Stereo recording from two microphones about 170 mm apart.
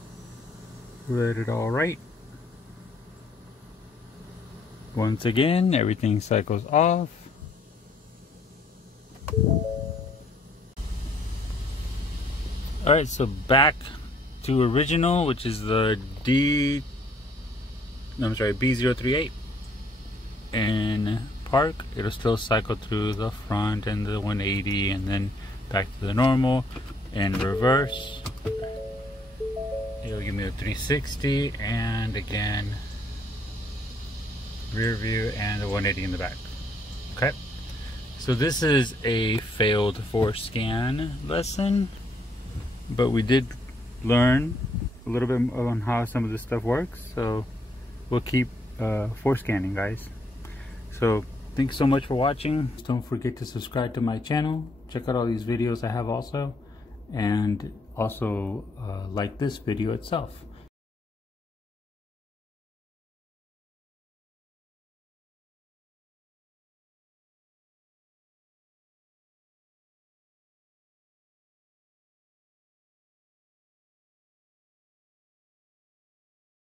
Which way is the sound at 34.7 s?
20° left (ahead or behind).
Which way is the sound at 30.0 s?
20° left (ahead or behind).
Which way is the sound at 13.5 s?
30° left (ahead or behind).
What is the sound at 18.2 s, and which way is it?
Speech, 20° left (ahead or behind).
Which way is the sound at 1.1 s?
15° left (ahead or behind).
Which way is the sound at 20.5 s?
25° left (ahead or behind).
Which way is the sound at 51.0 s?
15° left (ahead or behind).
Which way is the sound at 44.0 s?
15° left (ahead or behind).